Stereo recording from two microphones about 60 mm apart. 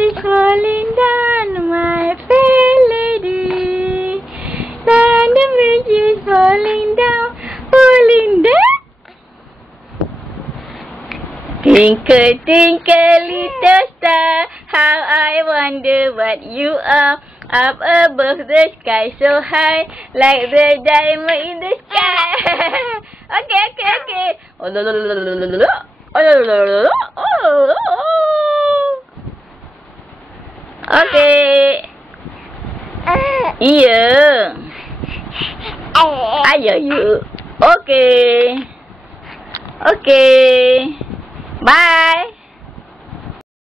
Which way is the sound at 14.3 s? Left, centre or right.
Centre.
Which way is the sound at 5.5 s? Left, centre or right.
Centre.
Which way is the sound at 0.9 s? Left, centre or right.
Right.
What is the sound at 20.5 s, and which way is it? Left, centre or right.
Speech, centre.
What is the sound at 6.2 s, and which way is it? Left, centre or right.
Child singing, centre.